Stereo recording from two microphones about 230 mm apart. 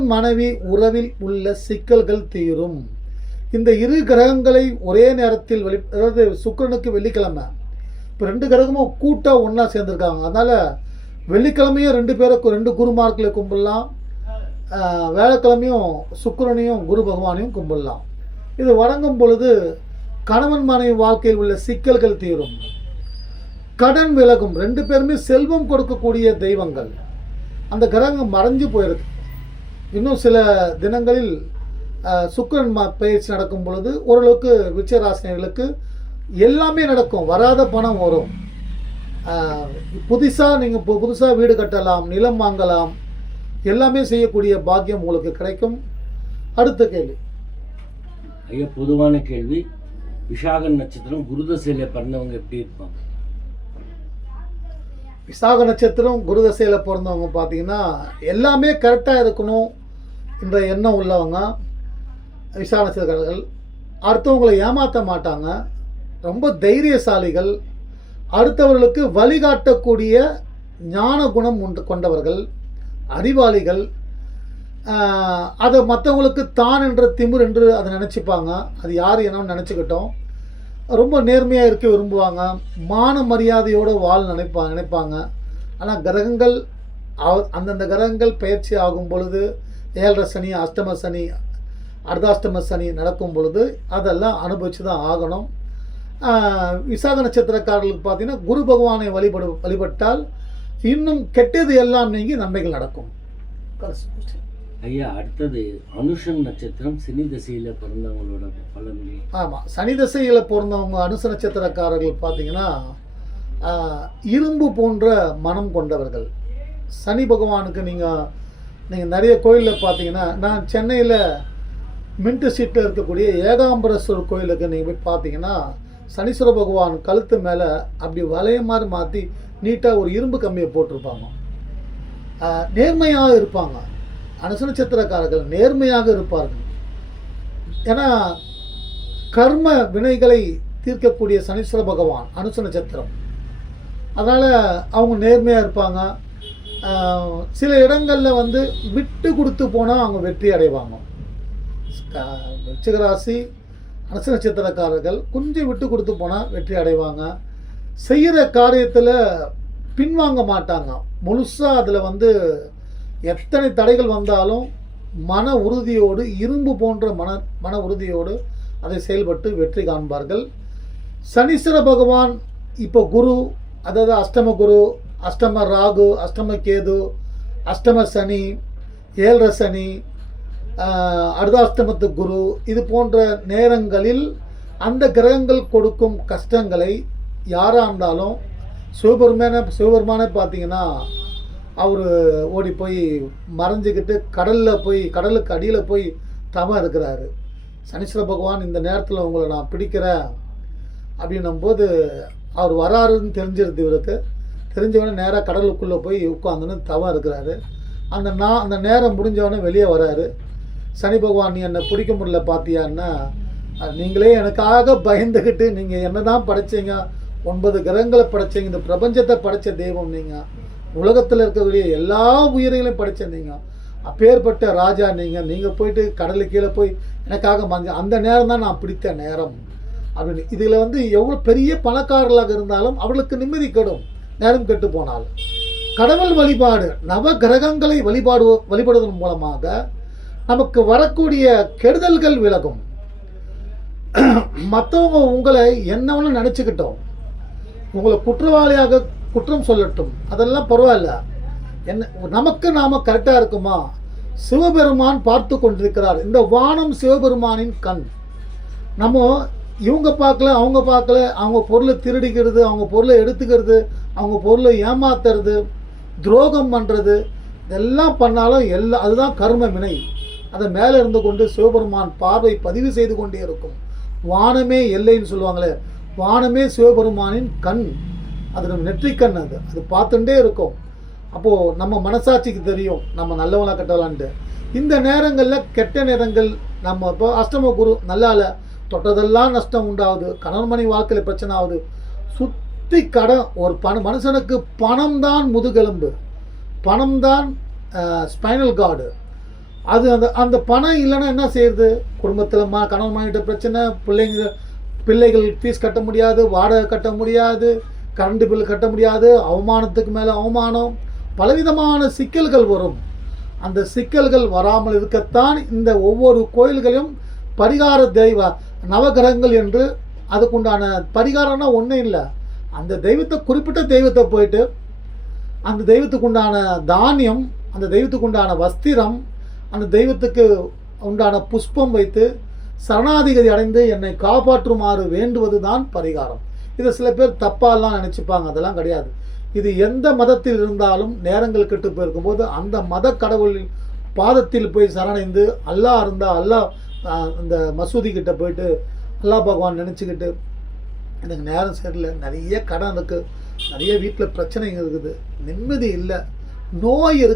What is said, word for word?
மனைவி உறவில் உள்ள சிக்கல்கள் தீரும். இந்த இரு கிரகங்களை ஒரே நேரத்தில் வெளி அதாவது சுக்கிரனுக்கு வெள்ளிக்கிழமை, இப்போ ரெண்டு கிரகமும் கூட்டாக ஒன்றா சேர்ந்துருக்காங்க. அதனால் வெள்ளிக்கிழமையும் ரெண்டு பேரை ரெண்டு குருமார்களை கும்பிடலாம், வேலைக்கிழமையும் சுக்கிரனையும் குரு பகவானையும் கும்பிடலாம். இது வணங்கும் பொழுது கணவன் மனைவி வாழ்க்கையில் உள்ள சிக்கல்கள் தீரும், கடன் விலகும். ரெண்டு பேருமே செல்வம் கொடுக்கக்கூடிய தெய்வங்கள். அந்த கிரகம் மறைஞ்சு போயிருக்கு. இன்னும் சில தினங்களில் சுக்கிரன் பயிற்சி நடக்கும் பொழுது ஓரளவுக்கு விருச்சிகராசினியர்களுக்கு எல்லாமே நடக்கும். வராத பணம் வரும். புதுசாக நீங்கள் இப்போ புதுசாக வீடு கட்டலாம், நிலம் வாங்கலாம், எல்லாமே செய்யக்கூடிய பாக்கியம் உங்களுக்கு கிடைக்கும். அடுத்த கேள்வி ஐயா, பொதுவான கேள்வி. விசாக நட்சத்திரம் குருதசையில் பிறந்தவங்க எப்படி இருப்பாங்க? விசாக நட்சத்திரம் குருதசையில் பிறந்தவங்க பார்த்தீங்கன்னா எல்லாமே கரெக்டாக இருக்கணும் என்ற எண்ணம் உள்ளவங்க விசாக நட்சத்திரக்காரர்கள். அடுத்தவங்களை ஏமாற்ற மாட்டாங்க, ரொம்ப தைரியசாலிகள், அடுத்தவர்களுக்கு வழிகாட்டக்கூடிய ஞான குணம் உண்டு கொண்டவர்கள், அறிவாளிகள். அதை மற்றவங்களுக்கு தான் என்ற திமிர் என்று அதை நினச்சிப்பாங்க. அது யார் என்னன்னு நினச்சிக்கிட்டோம். ரொம்ப நேர்மையாக இருக்க விரும்புவாங்க, மான மரியாதையோடு வாழ் நினைப்பா நினைப்பாங்க ஆனால் கிரகங்கள் அந்தந்த கிரகங்கள் பயிற்சி ஆகும் பொழுது, ஏழரை சனி, அஷ்டம சனி, அர்த்தாஷ்டம சனி நடக்கும் பொழுது அதெல்லாம் அனுபவித்து தான் ஆகணும். விசாக நட்சத்திரக்காரர்களுக்கு பார்த்தீங்கன்னா குரு பகவானை வழிபடு வழிபட்டால் இன்னும் கெட்டது எல்லாம் நீங்கி நன்மைகள் நடக்கும். ஐயா, அடுத்தது அனுஷன் நட்சத்திரம் சனி தசையில் பிறந்தவங்களோட பலன்கள். ஆமாம், சனி தசையில் பிறந்தவங்க அனுஷ நட்சத்திரக்காரர்கள் பார்த்தீங்கன்னா இரும்பு போன்ற மனம் கொண்டவர்கள். சனி பகவானுக்கு நீங்கள் நீங்கள் நிறைய கோயிலில் பார்த்தீங்கன்னா, நான் சென்னையில் மின்ட்டு சீட்டில் இருக்கக்கூடிய ஏகாம்பரேஸ்வரர் கோயிலுக்கு நீங்கள் போய் பார்த்தீங்கன்னா சனீஸ்வர பகவான் கழுத்து மேலே அப்படி வளைய மாதிரி மாற்றி நீட்டாக ஒரு இரும்பு கம்பியை போட்டிருப்பாங்க. நேர்மையாக இருப்பாங்க. அனுஷ நட்சத்திரக்காரர்கள் நேர்மையாக இருப்பார்கள். ஏன்னா கர்ம வினைகளை தீர்க்கக்கூடிய சனீஸ்வர பகவான் அனுஷ நட்சத்திரம். அதனால் அவங்க நேர்மையாக இருப்பாங்க. சில இடங்களில் வந்து விட்டு கொடுத்து போனால் அவங்க வெற்றி அடைவாங்க. விருச்சிகராசி அனுஷ நட்சத்திரக்காரர்கள் கொஞ்சம் விட்டு கொடுத்து போனால் வெற்றி அடைவாங்க. செய்கிற காரியத்தில் பின்வாங்க மாட்டாங்க. முழுசாக அதில் வந்து எத்தனை தடைகள் வந்தாலும் மன உறுதியோடு, இரும்பு போன்ற மன மன உறுதியோடு அதை செயல்பட்டு வெற்றி காண்பார்கள். சனீஸ்வர பகவான் இப்போ குரு, அதாவது அஷ்டம குரு, அஷ்டம ராகு, அஷ்டம கேது, அஷ்டம சனி, ஏழரை சனி, அர்த்தாஷ்டமத்து குரு, இது போன்ற நேரங்களில் அந்த கிரகங்கள் கொடுக்கும் கஷ்டங்களை யாராக இருந்தாலும் சிவபெருமான சிவபெருமானே பார்த்தீங்கன்னா அவர் ஓடி போய் மறைஞ்சிக்கிட்டு கடலில் போய் கடலுக்கு அடியில் போய் தவம் இருக்கிறாரு. சனீஸ்வர பகவான் இந்த நேரத்தில் உங்களை நான் பிடிக்கிறேன் அப்படின்னும்போது அவர் வராருன்னு தெரிஞ்சிருது. இவருக்கு தெரிஞ்சவொடனே நேராக கடலுக்குள்ளே போய் உட்காந்துன்னு தவம் இருக்கிறாரு. அந்த நான் அந்த நேரம் முடிஞ்சவொடனே வெளியே வராரு. சனி பகவான், நீ என்னை பிடிக்க முடியல பார்த்தியான்னா, நீங்களே எனக்காக பயந்துக்கிட்டு நீங்கள் என்ன தான் படைச்சிங்க, ஒன்பது கிரகங்களை படைச்சிங்க, இந்த பிரபஞ்சத்தை படைத்த தெய்வம் நீங்கள், உலகத்தில் இருக்கக்கூடிய எல்லா உயிர்களையும் படைச்ச நீங்கள், அப்பேற்பட்ட ராஜா நீங்கள், நீங்கள் போயிட்டு கடலுக்கு கீழே போய் எனக்காக மஞ்ச அந்த நேரம் தான் நான் பிடித்த நேரம் அப்படின்னு. இதில் வந்து எவ்வளோ பெரிய பணக்காரர்களாக இருந்தாலும் அவர்களுக்கு நிம்மதி கெடும், நேரம் கெட்டு போனாலும். கடவுள் வழிபாடு, நவ கிரகங்களை வழிபாடு வழிபடுவதன் மூலமாக நமக்கு வரக்கூடிய கெடுதல்கள் விலகும். மற்றவங்க உங்களை என்னவென்னு நினச்சிக்கிட்டோம், உங்களை குற்றவாளியாக குற்றம் சொல்லட்டும், அதெல்லாம் பரவாயில்ல. என்ன நமக்கு நாம் கரெக்டாக இருக்குமா? சிவபெருமான் பார்த்து கொண்டிருக்கிறார். இந்த வானம் சிவபெருமானின் கண். நம்ம இவங்க பார்க்கல, அவங்க பார்க்கல, அவங்க பொருளை திருடிக்கிறது, அவங்க பொருளை எடுத்துக்கிறது, அவங்க பொருளை ஏமாத்துறது, துரோகம் பண்ணுறது, இதெல்லாம் பண்ணாலும் எல்லாம் அதுதான் கர்ம வினை. அதை மேலே இருந்து கொண்டு சிவபெருமான் பார்வை பதிவு செய்து கொண்டே இருக்கும். வானமே எல்லைன்னு சொல்லுவாங்களே, வானமே சிவபெருமானின் கண், அது நம்ம நெற்றிக்கண், அது அது பார்த்துட்டே இருக்கும். அப்போது நம்ம மனசாட்சிக்கு தெரியும் நம்ம நல்லவனாக கட்டலான்ட்டு. இந்த நேரங்களில் கெட்ட நேரங்கள், நம்ம இப்போ அஷ்டம குரு நல்லால தொட்டதெல்லாம் நஷ்டம் உண்டாகுது, கணவன் மணி வாழ்க்கையில் பிரச்சனை ஆகுது, சுற்றி கடன். ஒரு பண மனுஷனுக்கு பணம் தான் முதுகெலும்பு, பணம் தான் ஸ்பைனல் கார்டு. அது அந்த அந்த பணம் இல்லைன்னா என்ன செய்யுது? குடும்பத்தில் மா கணவன் மணிகிட்ட பிரச்சனை, பிள்ளைங்க பிள்ளைகள் ஃபீஸ் கட்ட முடியாது, வாடகை கட்ட முடியாது, கரண்ட் பில் கட்ட முடியாது, அவமானத்துக்கு மேலே அவமானம், பலவிதமான சிக்கல்கள் வரும். அந்த சிக்கல்கள் வராமல் இருக்கத்தான் இந்த ஒவ்வொரு கோயில்களையும் பரிகார தெய்வ நவகிரகங்கள் என்று அதுக்குண்டான பரிகாரம்னா ஒன்றும் இல்லை. அந்த தெய்வத்தை குறிப்பிட்ட தெய்வத்தை போயிட்டு அந்த தெய்வத்துக்கு உண்டான தானியம், அந்த தெய்வத்துக்கு உண்டான வஸ்திரம், அந்த தெய்வத்துக்கு உண்டான புஷ்பம் வைத்து சரணாதிகதி அடைந்து என்னை காப்பாற்றுமாறு வேண்டுவது தான் பரிகாரம். இதை சில பேர் தப்பாலாம் நினச்சிப்பாங்க, அதெல்லாம் கிடையாது. இது எந்த மதத்தில் இருந்தாலும் நேரங்கள் கெட்டு போயிருக்கும்போது அந்த மத கடவுளின் பாதத்தில் போய் சரணடைந்து, அல்லாஹ் இருந்தால் அல்லாஹ் இந்த மசூதி கிட்ட போயிட்டு அல்லாஹ் பகவான் நினச்சிக்கிட்டு, எனக்கு நேரம் சரியில்லை, நிறைய கடன் இருக்குது, நிறைய வீட்டில் பிரச்சனைகள் இருக்குது, நிம்மதி இல்லை, நோய் இருக்குது,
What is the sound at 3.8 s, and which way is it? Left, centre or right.
Speech, centre.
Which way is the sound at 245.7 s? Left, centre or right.
Centre.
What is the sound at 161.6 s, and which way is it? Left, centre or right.
Speech, centre.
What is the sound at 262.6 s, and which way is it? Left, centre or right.
Speech, centre.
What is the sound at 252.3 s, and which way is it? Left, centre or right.
Speech, centre.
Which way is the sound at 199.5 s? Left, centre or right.
Centre.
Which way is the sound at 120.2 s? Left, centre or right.
Centre.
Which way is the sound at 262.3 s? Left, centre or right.
Centre.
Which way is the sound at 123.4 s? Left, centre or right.
Centre.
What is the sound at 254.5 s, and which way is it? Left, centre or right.
Speech, centre.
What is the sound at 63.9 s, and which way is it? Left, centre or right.
A man's voice, centre.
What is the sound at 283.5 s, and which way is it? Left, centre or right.
Speech, centre.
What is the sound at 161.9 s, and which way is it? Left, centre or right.
Speech, centre.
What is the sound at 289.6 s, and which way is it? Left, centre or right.
Speech, centre.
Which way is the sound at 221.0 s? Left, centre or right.
Centre.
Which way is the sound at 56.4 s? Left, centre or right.
Centre.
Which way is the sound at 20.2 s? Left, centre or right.
Centre.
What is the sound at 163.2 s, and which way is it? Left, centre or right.
Speech, centre.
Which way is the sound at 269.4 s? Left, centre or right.
Centre.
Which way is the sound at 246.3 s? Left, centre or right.
Centre.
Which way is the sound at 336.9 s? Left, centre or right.
Centre.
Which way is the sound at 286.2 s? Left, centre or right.
Centre.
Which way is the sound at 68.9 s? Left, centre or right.
Centre.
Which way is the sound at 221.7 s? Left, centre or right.
Centre.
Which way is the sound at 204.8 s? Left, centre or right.
Centre.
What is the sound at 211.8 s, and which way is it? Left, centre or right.
Speech, centre.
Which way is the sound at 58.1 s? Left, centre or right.
Centre.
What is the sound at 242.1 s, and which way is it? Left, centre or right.
Speech, centre.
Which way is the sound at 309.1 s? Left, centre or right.
Centre.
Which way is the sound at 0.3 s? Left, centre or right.
Centre.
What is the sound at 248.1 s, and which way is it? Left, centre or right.
Speech, centre.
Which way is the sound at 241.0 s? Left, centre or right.
Centre.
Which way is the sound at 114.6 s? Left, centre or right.
Centre.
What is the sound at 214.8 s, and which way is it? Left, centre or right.
Speech, centre.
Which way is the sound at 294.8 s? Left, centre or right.
Centre.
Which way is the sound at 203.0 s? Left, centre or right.
Centre.